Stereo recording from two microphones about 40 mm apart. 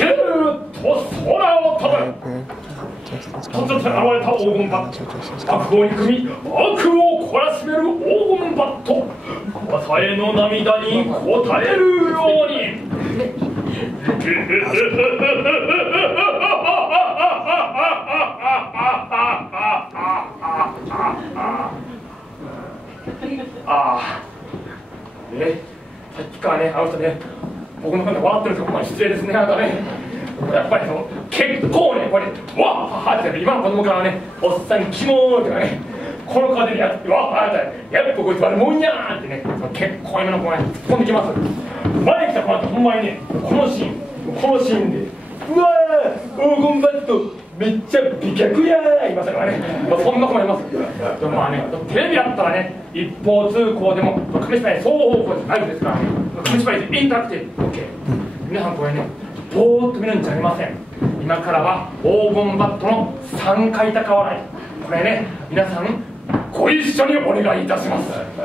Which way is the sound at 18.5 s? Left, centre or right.
Centre.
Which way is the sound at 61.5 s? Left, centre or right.
Centre.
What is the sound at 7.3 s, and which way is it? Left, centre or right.
A man's voice, centre.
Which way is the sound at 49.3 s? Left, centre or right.
Centre.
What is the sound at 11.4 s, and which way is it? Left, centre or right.
A child's voice, centre.